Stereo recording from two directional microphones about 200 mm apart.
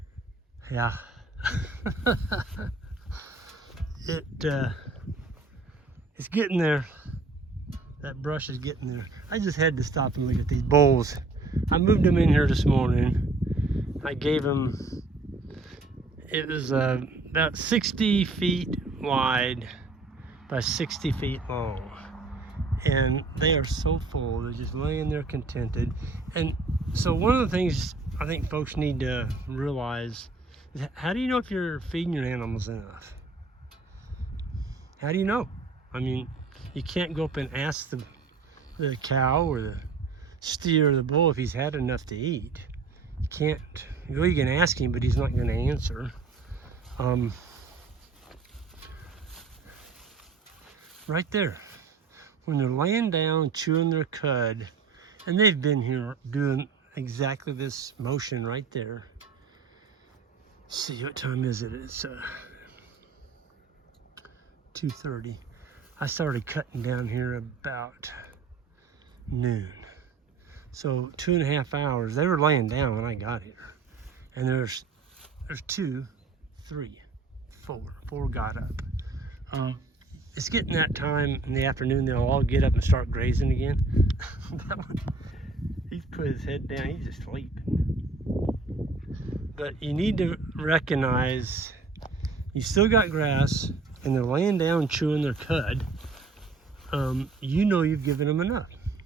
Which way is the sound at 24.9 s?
10° right (ahead or behind).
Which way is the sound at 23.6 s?
20° right (ahead or behind).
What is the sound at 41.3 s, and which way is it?
Speech, 10° right (ahead or behind).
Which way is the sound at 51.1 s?
15° right (ahead or behind).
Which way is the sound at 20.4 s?
5° right (ahead or behind).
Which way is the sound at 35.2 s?
5° right (ahead or behind).